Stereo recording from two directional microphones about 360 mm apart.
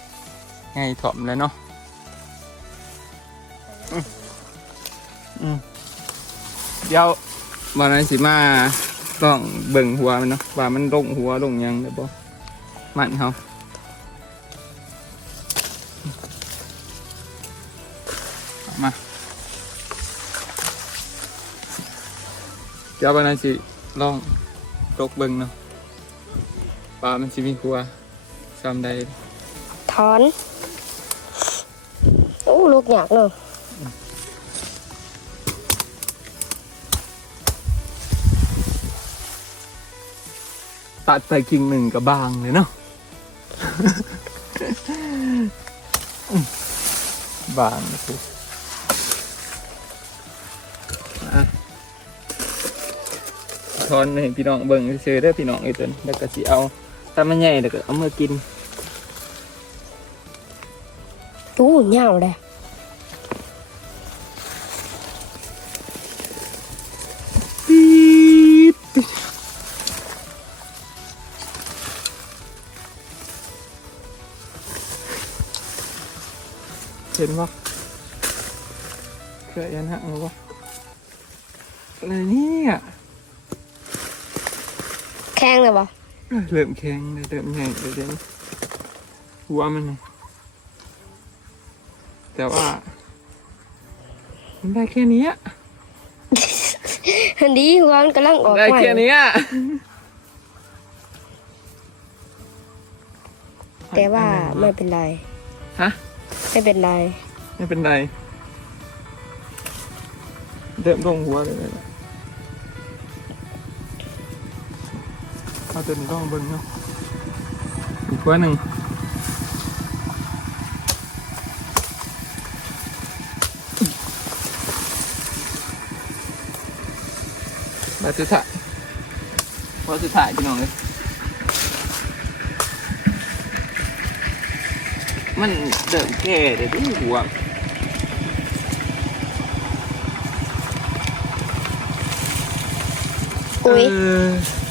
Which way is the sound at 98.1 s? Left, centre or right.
Left.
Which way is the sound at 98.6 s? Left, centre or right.
Centre.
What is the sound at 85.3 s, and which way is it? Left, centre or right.
Speech, left.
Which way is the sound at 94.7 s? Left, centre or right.
Centre.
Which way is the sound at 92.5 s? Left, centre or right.
Left.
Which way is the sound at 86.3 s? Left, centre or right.
Centre.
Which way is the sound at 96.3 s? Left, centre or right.
Left.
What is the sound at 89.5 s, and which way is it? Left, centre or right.
Speech, centre.